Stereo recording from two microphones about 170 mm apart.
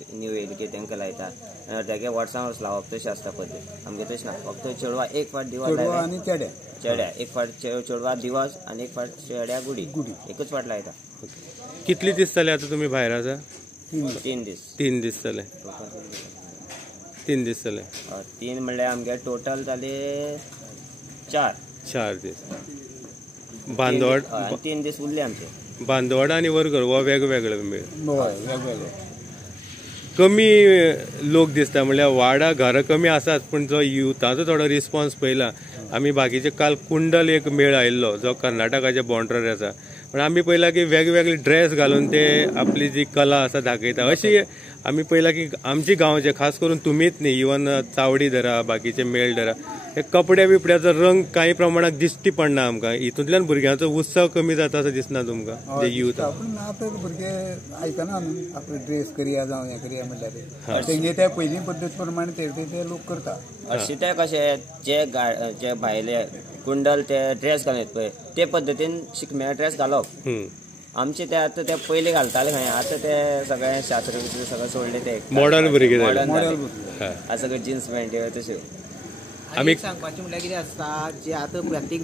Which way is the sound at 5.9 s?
15° left (ahead or behind).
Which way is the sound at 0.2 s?
20° right (ahead or behind).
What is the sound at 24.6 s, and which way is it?
Speech, 15° right (ahead or behind).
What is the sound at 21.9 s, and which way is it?
Speech, 5° right (ahead or behind).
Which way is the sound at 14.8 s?
5° right (ahead or behind).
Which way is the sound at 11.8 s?
5° right (ahead or behind).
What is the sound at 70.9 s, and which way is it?
Speech, 30° right (ahead or behind).